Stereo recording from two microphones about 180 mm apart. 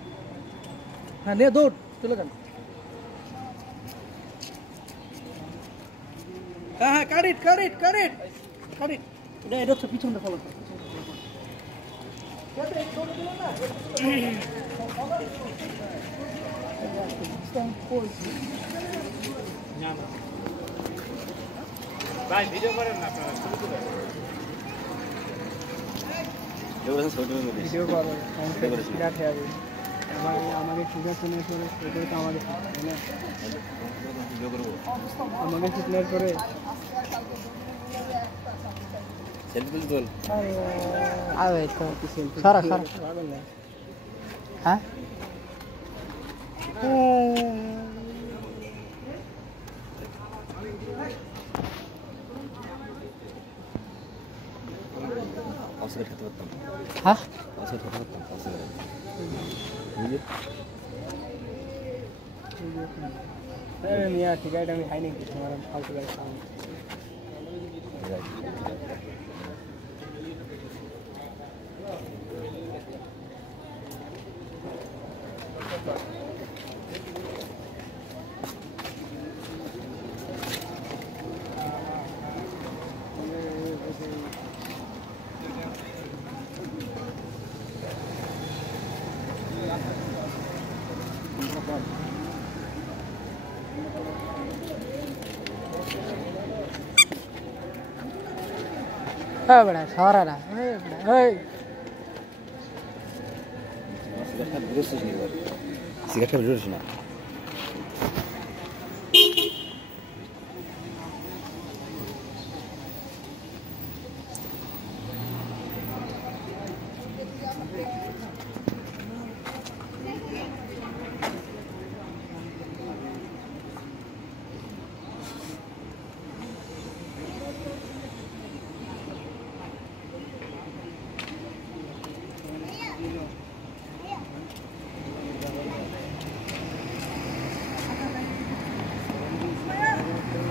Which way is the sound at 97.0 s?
65° left (ahead or behind).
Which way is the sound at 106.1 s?
50° right (ahead or behind).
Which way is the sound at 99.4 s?
5° right (ahead or behind).